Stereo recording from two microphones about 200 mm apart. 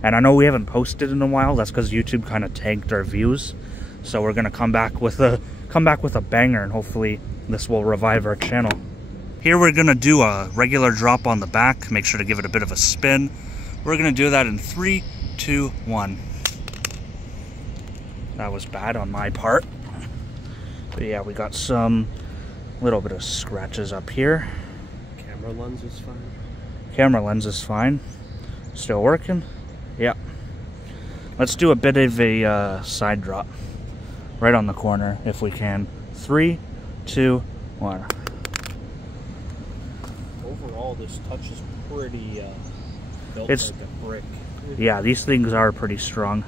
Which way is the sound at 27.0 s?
5° left (ahead or behind).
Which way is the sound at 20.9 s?
Centre (ahead or behind).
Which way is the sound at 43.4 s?
10° left (ahead or behind).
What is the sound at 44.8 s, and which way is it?
Speech, 10° left (ahead or behind).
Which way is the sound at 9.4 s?
5° right (ahead or behind).